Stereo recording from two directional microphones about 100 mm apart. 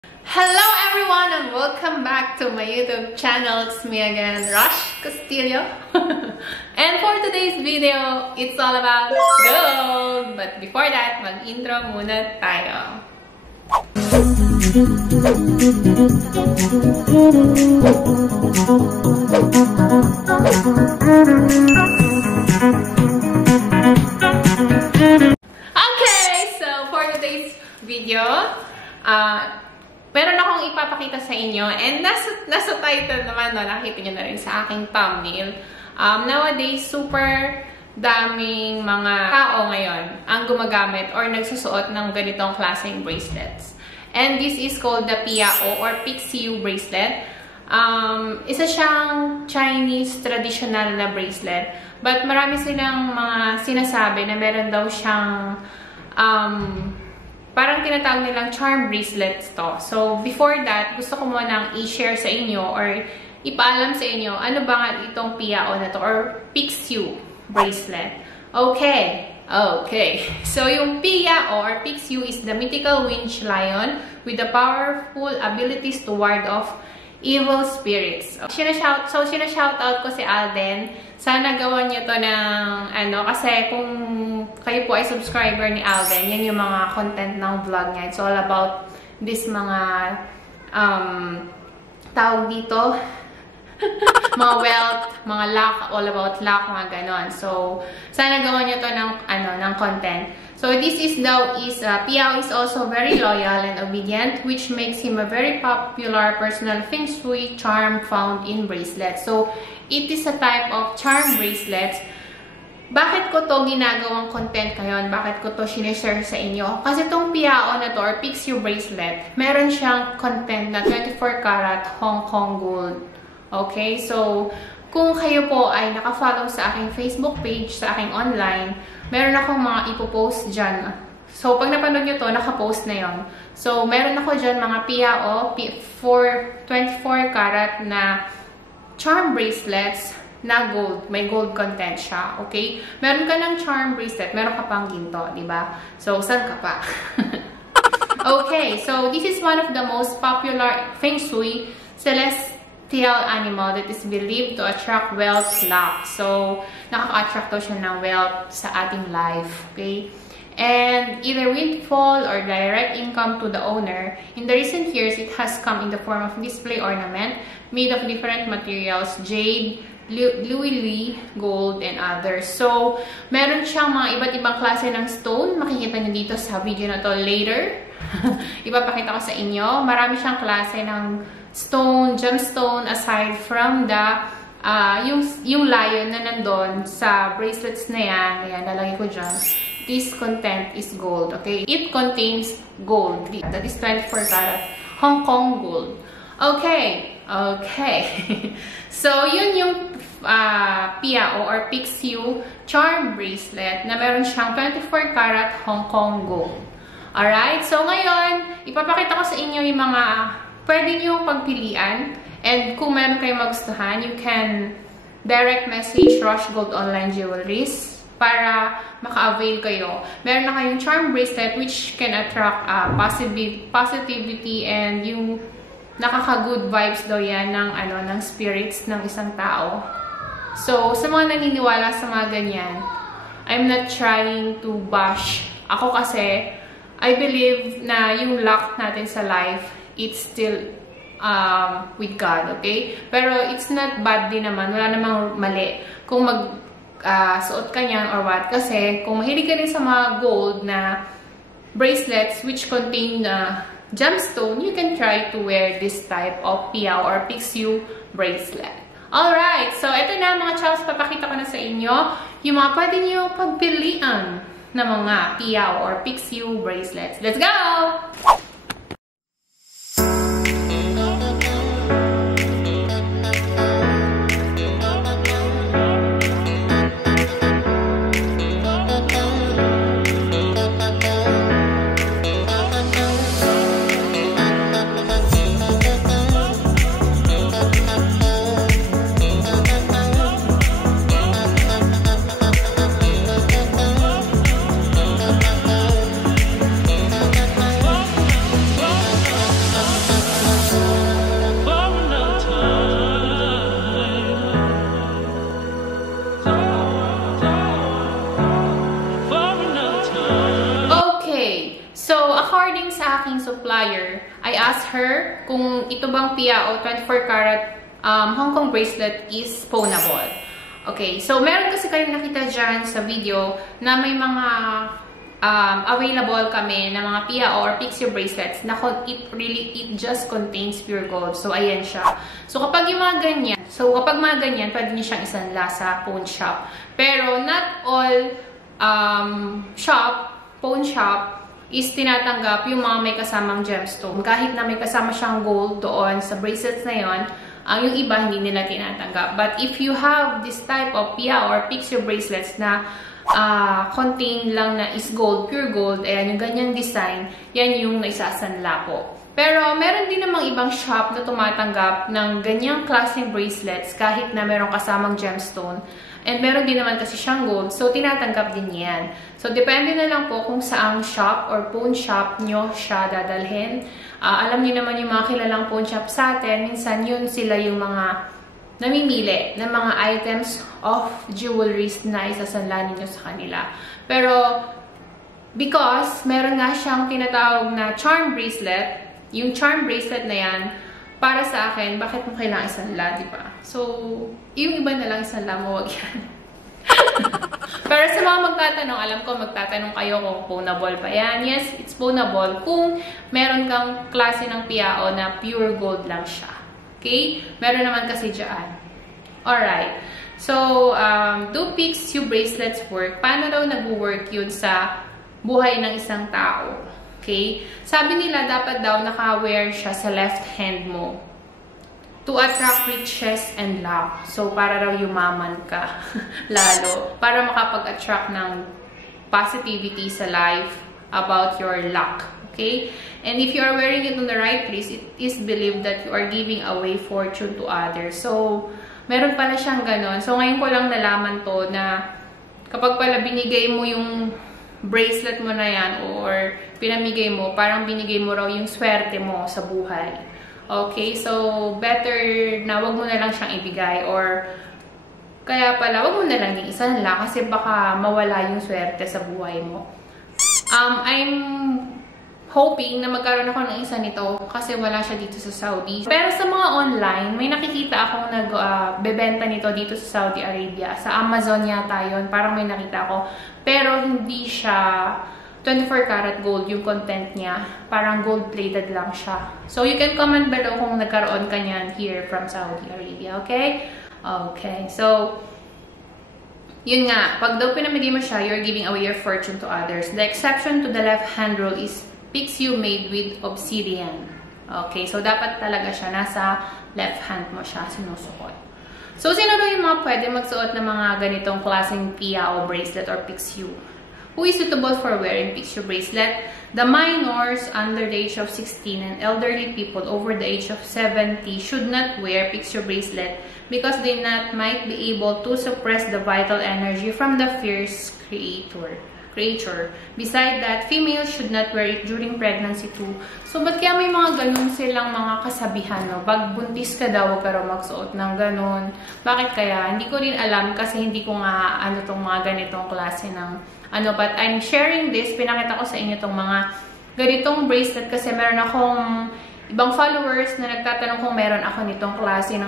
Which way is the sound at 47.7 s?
5° right (ahead or behind).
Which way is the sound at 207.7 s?
5° right (ahead or behind).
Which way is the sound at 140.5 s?
Centre (ahead or behind).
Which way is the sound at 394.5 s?
10° right (ahead or behind).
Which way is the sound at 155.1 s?
5° right (ahead or behind).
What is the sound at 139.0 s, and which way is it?
A woman's voice, 5° left (ahead or behind).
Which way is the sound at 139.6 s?
15° right (ahead or behind).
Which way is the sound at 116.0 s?
10° right (ahead or behind).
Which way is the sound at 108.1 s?
10° right (ahead or behind).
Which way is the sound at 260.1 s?
10° right (ahead or behind).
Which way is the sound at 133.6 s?
10° right (ahead or behind).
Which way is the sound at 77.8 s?
15° right (ahead or behind).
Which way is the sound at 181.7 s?
5° right (ahead or behind).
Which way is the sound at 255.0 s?
5° right (ahead or behind).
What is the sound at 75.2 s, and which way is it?
A woman's voice, 40° left (ahead or behind).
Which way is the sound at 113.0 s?
5° right (ahead or behind).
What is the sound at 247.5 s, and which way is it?
A woman's voice, 15° right (ahead or behind).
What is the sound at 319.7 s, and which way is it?
A woman's voice, centre (ahead or behind).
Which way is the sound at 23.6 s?
Centre (ahead or behind).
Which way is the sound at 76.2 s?
5° right (ahead or behind).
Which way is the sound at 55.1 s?
5° right (ahead or behind).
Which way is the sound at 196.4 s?
10° right (ahead or behind).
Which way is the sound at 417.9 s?
15° right (ahead or behind).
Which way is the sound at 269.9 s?
Centre (ahead or behind).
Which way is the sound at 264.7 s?
10° right (ahead or behind).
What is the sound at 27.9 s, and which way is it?
A woman's voice, 15° right (ahead or behind).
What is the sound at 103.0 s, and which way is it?
A woman's voice, centre (ahead or behind).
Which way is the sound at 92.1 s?
10° right (ahead or behind).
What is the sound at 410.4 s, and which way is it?
A woman's voice, 15° right (ahead or behind).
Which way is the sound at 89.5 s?
15° right (ahead or behind).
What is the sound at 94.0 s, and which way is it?
A woman's voice, centre (ahead or behind).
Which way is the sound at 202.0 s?
15° right (ahead or behind).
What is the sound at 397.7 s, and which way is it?
A woman's voice, 15° right (ahead or behind).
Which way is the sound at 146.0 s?
5° right (ahead or behind).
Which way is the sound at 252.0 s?
15° right (ahead or behind).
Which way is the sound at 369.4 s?
15° right (ahead or behind).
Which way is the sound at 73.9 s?
10° right (ahead or behind).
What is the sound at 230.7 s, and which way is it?
A woman's voice, 15° right (ahead or behind).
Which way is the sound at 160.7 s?
10° right (ahead or behind).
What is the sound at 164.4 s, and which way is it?
A woman's voice, 10° right (ahead or behind).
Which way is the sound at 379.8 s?
5° right (ahead or behind).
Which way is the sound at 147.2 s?
5° right (ahead or behind).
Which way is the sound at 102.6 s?
15° right (ahead or behind).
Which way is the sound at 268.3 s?
Centre (ahead or behind).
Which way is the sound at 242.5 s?
10° right (ahead or behind).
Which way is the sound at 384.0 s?
5° right (ahead or behind).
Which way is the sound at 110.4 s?
5° right (ahead or behind).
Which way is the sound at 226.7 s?
10° right (ahead or behind).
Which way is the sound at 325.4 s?
5° right (ahead or behind).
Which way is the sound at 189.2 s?
Centre (ahead or behind).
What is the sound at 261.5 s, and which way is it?
A woman's voice, 10° right (ahead or behind).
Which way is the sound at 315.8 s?
5° right (ahead or behind).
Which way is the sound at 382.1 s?
15° left (ahead or behind).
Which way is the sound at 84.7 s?
5° right (ahead or behind).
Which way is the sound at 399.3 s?
15° left (ahead or behind).